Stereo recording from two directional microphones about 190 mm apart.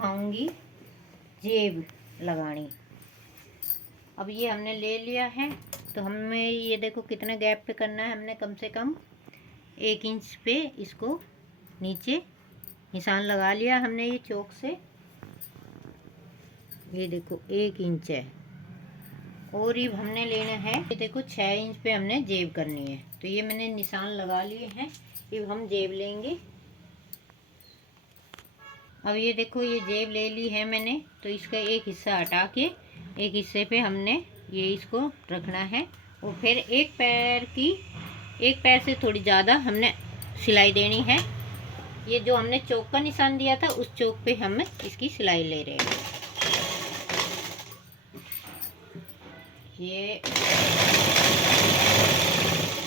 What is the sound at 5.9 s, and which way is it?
A woman's voice, 80° left.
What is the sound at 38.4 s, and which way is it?
Speech, 65° left (ahead or behind).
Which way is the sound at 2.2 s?
45° left (ahead or behind).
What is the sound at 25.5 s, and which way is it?
Speech, 70° left (ahead or behind).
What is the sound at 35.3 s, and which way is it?
A woman's voice, 50° left (ahead or behind).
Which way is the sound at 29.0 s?
65° left (ahead or behind).